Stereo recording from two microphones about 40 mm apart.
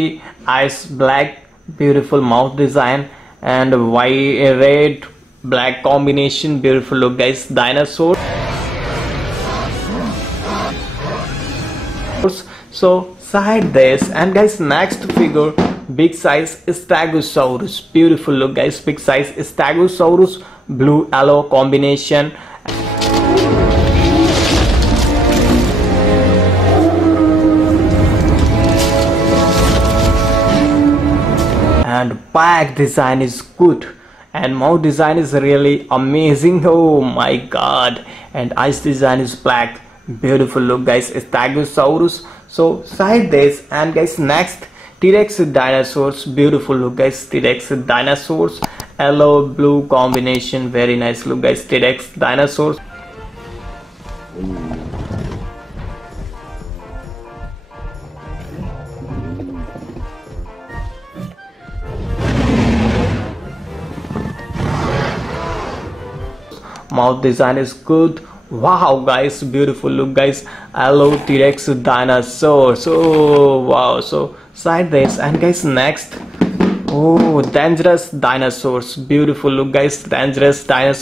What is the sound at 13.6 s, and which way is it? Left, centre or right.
Speech, centre.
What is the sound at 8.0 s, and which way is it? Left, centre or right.
Music, centre.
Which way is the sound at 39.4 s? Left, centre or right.
Right.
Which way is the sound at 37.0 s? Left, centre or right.
Centre.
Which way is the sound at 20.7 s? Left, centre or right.
Right.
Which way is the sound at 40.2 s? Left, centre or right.
Right.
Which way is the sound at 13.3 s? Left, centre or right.
Left.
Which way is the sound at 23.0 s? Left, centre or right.
Centre.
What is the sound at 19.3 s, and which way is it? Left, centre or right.
Speech, centre.